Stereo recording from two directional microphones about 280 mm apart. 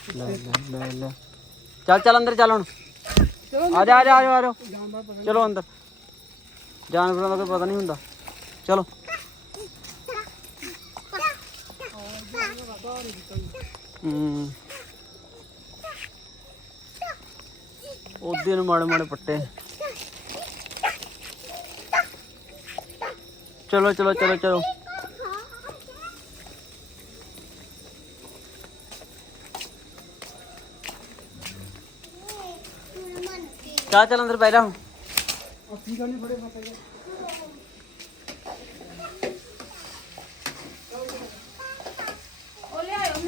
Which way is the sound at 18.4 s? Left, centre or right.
Centre.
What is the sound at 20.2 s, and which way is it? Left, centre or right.
Dog, right.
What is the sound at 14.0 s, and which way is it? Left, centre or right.
Speech, centre.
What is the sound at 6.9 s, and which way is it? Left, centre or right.
Speech, centre.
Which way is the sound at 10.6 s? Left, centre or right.
Centre.